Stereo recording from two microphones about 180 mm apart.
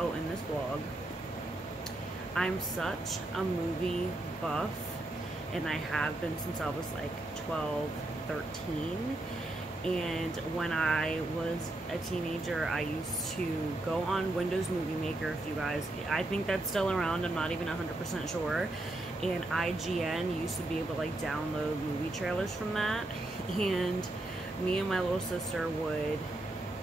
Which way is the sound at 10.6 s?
5° left (ahead or behind).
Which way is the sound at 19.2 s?
Centre (ahead or behind).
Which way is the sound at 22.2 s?
Centre (ahead or behind).